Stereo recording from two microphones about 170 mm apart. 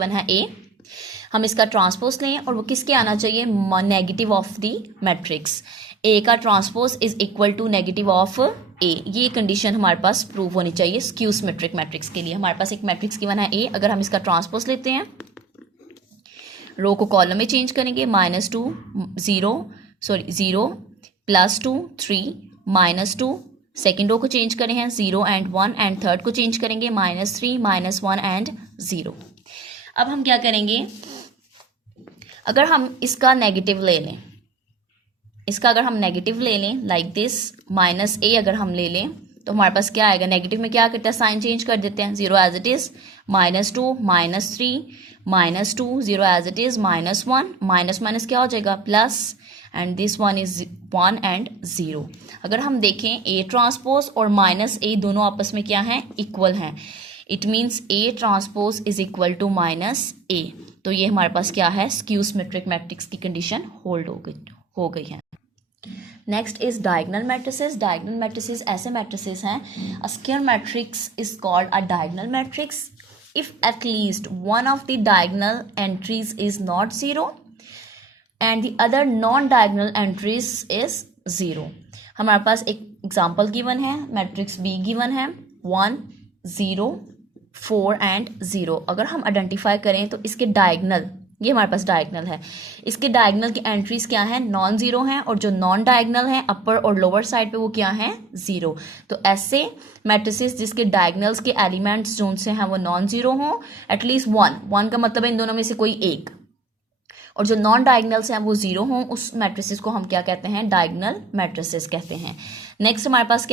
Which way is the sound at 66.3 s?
5° left (ahead or behind).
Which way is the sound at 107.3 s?
20° right (ahead or behind).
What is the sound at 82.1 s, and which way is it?
A woman's voice, 20° right (ahead or behind).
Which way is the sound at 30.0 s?
45° right (ahead or behind).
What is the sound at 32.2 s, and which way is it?
A woman's voice, 30° right (ahead or behind).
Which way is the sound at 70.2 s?
35° right (ahead or behind).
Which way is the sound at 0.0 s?
25° right (ahead or behind).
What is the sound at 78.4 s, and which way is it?
A woman's voice, 20° right (ahead or behind).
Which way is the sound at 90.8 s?
20° right (ahead or behind).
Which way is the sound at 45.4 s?
25° right (ahead or behind).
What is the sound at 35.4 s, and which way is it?
A woman's voice, 25° right (ahead or behind).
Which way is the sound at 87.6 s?
15° right (ahead or behind).